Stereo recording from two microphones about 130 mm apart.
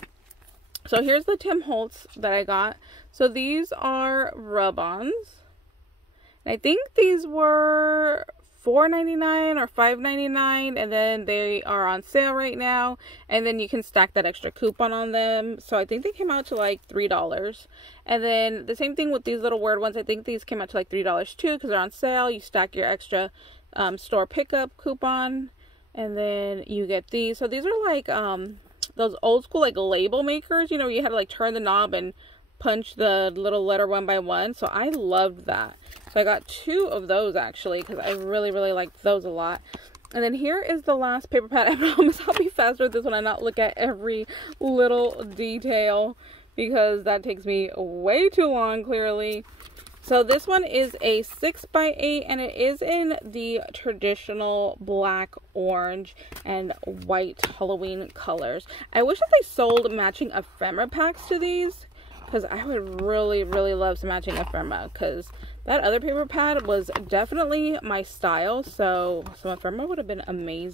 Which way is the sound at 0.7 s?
45° right (ahead or behind).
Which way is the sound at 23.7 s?
45° right (ahead or behind).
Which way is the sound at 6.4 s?
35° right (ahead or behind).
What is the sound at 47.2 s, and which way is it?
Speech, 50° right (ahead or behind).